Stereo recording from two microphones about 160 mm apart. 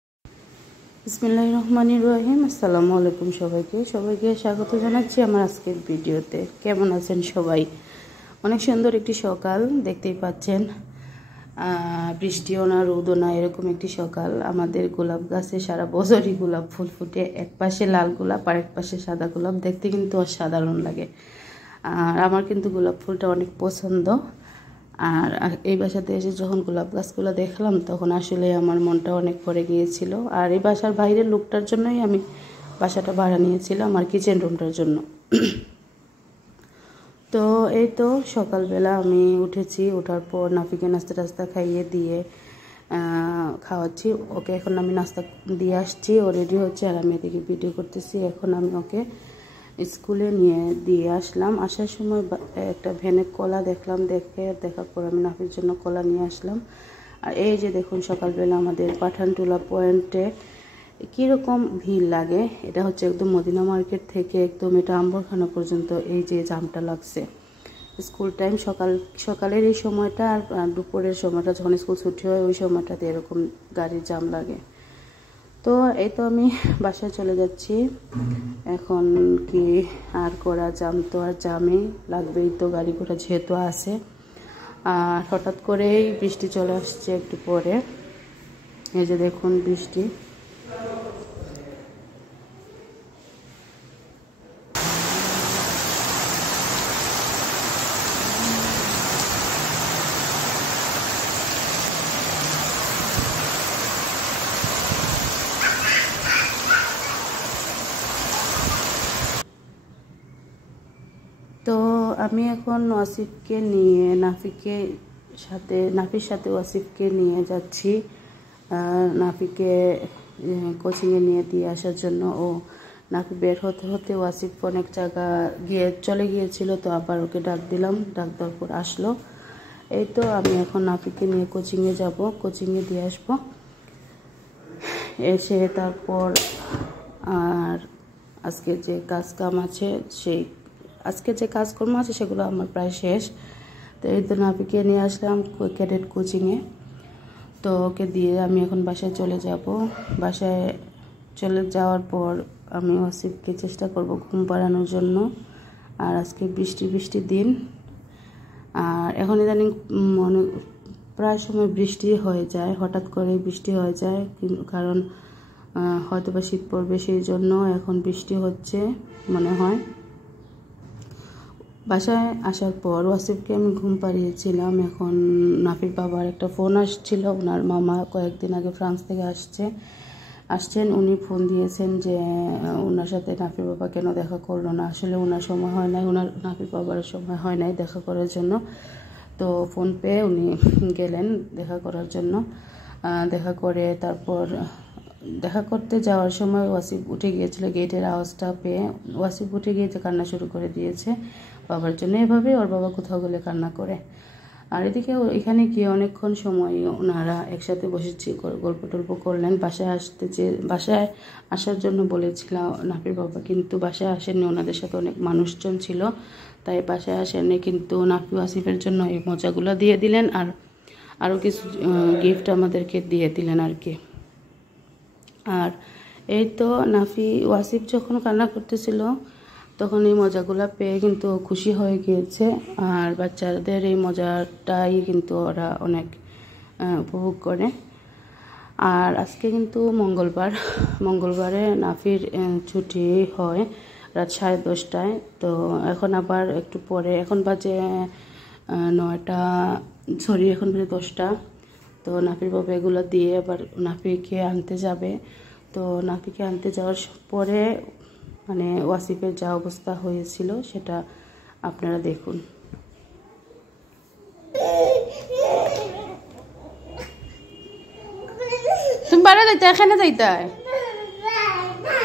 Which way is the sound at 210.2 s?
15° left (ahead or behind).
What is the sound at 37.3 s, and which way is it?
Speech, 5° left (ahead or behind).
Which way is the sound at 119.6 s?
15° left (ahead or behind).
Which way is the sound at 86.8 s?
15° right (ahead or behind).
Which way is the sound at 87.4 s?
Centre (ahead or behind).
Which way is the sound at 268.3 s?
15° right (ahead or behind).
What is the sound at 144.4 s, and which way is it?
A woman's voice, 20° left (ahead or behind).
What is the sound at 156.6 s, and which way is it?
Speech, 20° right (ahead or behind).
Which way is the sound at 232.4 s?
20° right (ahead or behind).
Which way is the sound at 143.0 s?
15° left (ahead or behind).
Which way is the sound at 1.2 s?
5° left (ahead or behind).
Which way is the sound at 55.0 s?
10° left (ahead or behind).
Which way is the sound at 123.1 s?
15° left (ahead or behind).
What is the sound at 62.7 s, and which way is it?
A woman's voice, 20° right (ahead or behind).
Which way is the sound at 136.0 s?
20° left (ahead or behind).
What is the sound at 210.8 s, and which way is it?
Speech, centre (ahead or behind).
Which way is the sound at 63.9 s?
15° left (ahead or behind).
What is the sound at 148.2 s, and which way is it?
A woman's voice, 20° left (ahead or behind).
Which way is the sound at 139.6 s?
Centre (ahead or behind).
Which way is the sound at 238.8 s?
10° left (ahead or behind).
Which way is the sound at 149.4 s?
Centre (ahead or behind).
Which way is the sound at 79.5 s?
20° left (ahead or behind).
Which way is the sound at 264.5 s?
20° right (ahead or behind).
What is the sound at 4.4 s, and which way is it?
A woman's voice, 20° right (ahead or behind).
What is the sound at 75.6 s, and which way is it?
Speech, 20° left (ahead or behind).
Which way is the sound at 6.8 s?
5° left (ahead or behind).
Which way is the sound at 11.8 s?
Centre (ahead or behind).